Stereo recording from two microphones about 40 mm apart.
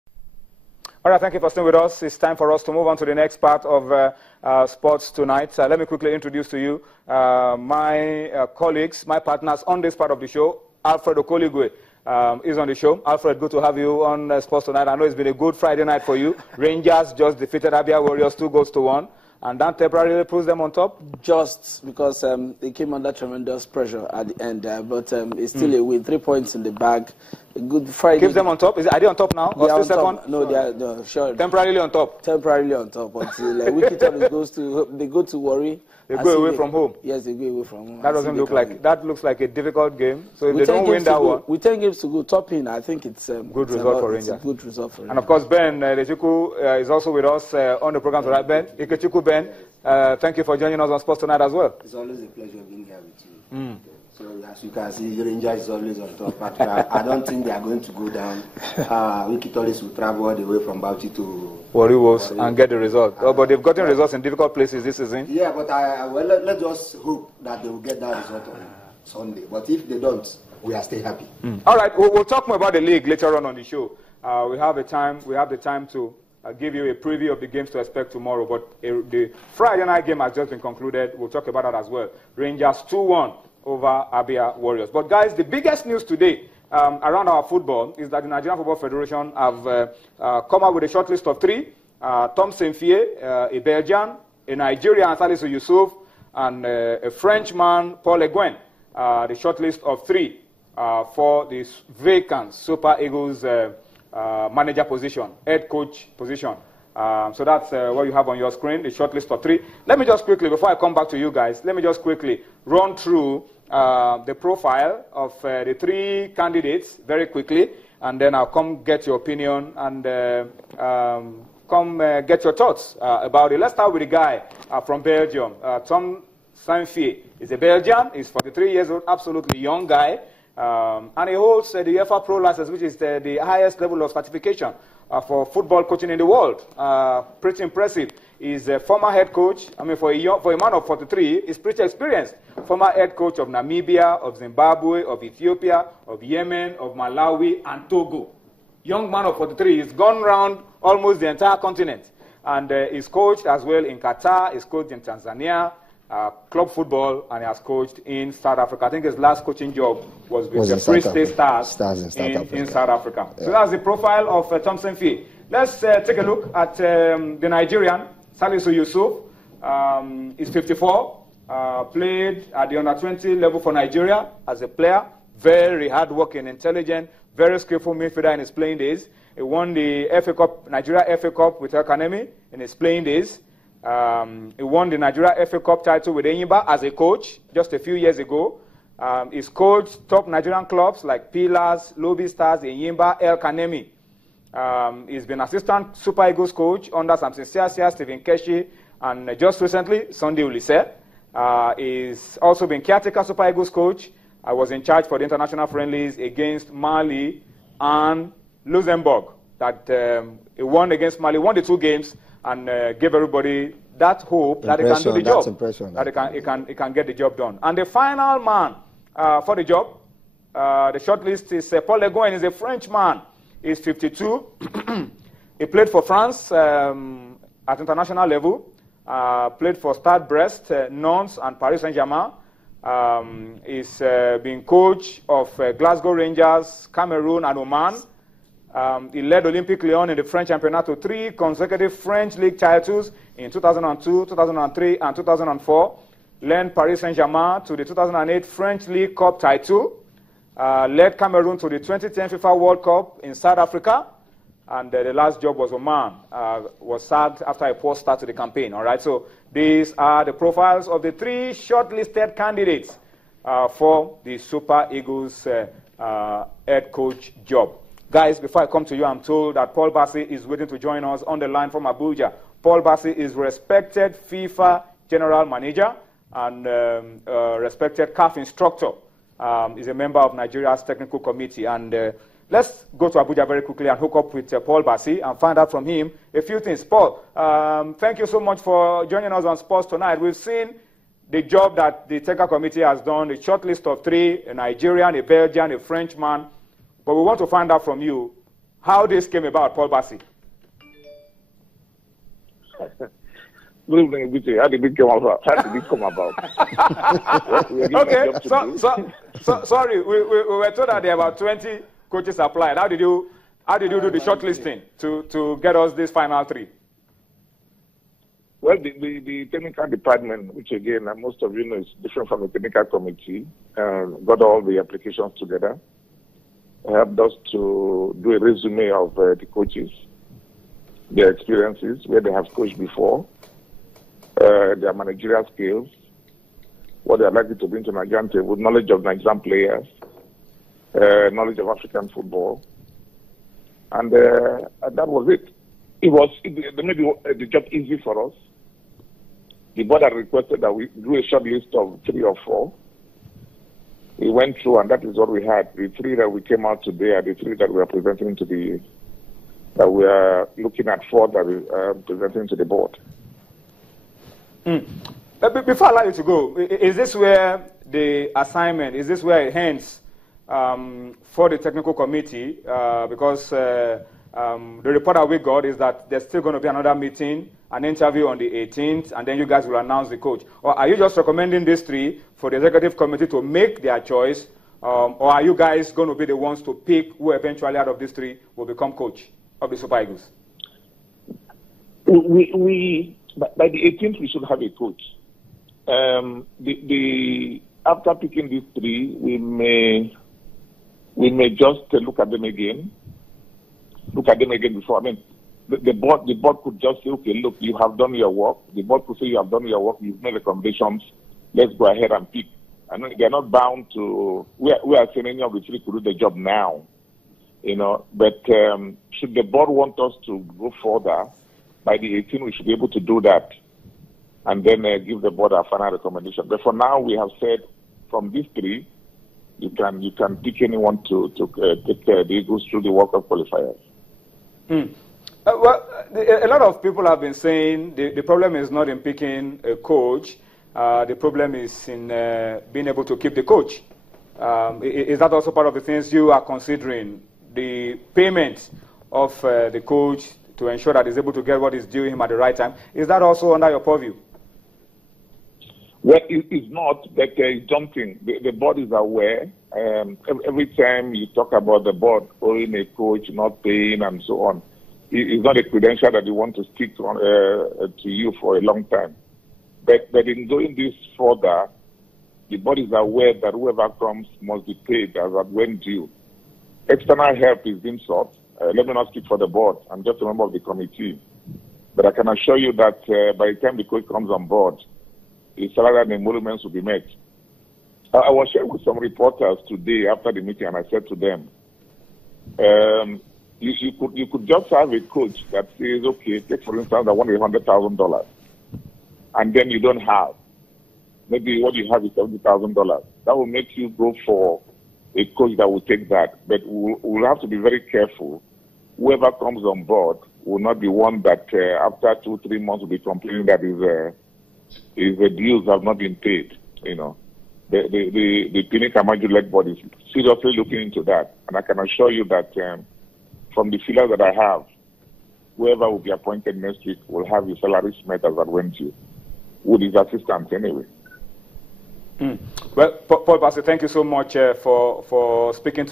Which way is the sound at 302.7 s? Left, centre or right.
Left.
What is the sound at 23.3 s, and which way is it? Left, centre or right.
Speech, left.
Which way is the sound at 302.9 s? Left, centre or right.
Left.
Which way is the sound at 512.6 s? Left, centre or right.
Left.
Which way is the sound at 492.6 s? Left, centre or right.
Left.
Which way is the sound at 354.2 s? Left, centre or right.
Left.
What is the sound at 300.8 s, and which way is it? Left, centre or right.
Music, left.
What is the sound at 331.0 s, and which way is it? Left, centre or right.
A man's voice, left.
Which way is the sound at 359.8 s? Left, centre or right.
Left.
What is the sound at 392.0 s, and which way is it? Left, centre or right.
A man's voice, left.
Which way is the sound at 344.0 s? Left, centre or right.
Left.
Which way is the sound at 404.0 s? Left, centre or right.
Left.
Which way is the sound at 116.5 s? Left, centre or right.
Left.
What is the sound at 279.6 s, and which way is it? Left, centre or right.
A man's voice, left.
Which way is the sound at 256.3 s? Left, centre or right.
Left.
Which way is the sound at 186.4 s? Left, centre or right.
Left.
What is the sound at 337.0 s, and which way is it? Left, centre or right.
A man's voice, left.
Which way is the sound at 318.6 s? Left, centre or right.
Left.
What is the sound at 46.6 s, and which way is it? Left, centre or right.
A man's voice, left.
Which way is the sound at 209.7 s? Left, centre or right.
Left.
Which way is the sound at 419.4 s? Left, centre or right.
Left.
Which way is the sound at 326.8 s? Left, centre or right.
Left.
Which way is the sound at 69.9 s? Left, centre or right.
Left.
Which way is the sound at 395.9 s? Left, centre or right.
Centre.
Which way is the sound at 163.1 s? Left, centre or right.
Left.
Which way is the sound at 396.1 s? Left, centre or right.
Left.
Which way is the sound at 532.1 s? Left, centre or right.
Left.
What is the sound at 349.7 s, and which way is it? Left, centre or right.
A man's voice, left.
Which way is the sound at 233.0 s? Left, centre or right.
Left.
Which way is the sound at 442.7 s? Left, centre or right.
Left.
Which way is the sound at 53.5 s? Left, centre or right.
Left.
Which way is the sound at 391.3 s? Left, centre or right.
Left.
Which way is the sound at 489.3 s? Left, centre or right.
Left.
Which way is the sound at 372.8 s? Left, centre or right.
Left.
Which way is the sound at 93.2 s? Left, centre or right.
Left.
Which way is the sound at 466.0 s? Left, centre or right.
Left.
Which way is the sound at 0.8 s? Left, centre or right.
Left.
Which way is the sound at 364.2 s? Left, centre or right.
Left.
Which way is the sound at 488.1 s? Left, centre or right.
Left.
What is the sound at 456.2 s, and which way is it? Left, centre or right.
A man's voice, left.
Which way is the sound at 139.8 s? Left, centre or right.
Left.